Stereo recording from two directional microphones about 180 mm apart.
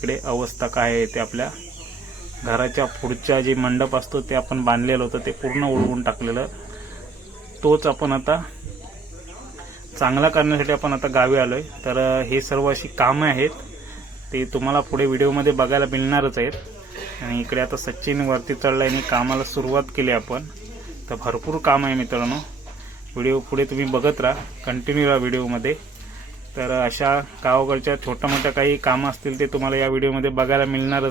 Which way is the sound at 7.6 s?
15° right (ahead or behind).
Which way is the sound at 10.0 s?
15° right (ahead or behind).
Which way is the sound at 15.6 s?
15° right (ahead or behind).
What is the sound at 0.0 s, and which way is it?
Speech, 15° right (ahead or behind).